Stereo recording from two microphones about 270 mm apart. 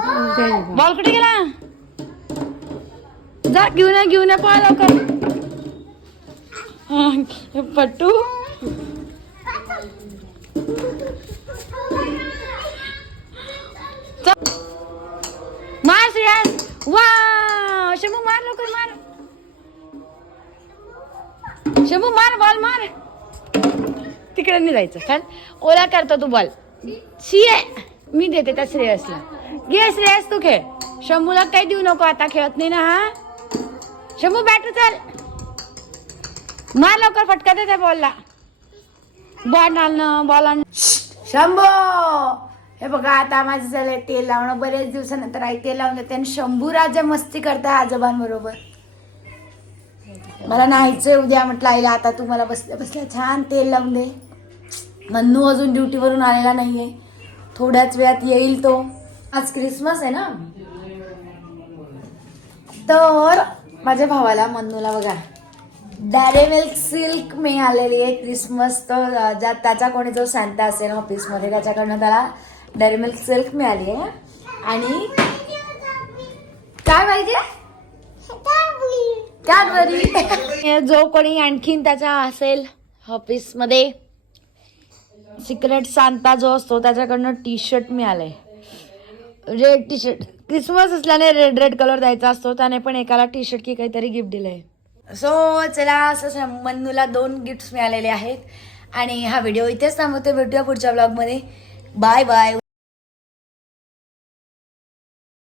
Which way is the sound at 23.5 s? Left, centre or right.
Centre.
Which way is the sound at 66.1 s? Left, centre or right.
Centre.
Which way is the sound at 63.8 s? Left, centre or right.
Centre.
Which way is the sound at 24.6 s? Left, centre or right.
Centre.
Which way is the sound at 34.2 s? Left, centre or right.
Centre.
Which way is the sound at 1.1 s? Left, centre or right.
Centre.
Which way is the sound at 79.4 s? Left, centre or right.
Centre.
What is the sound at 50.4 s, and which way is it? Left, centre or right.
A woman's voice, centre.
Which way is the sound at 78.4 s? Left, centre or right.
Centre.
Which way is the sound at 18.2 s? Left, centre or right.
Centre.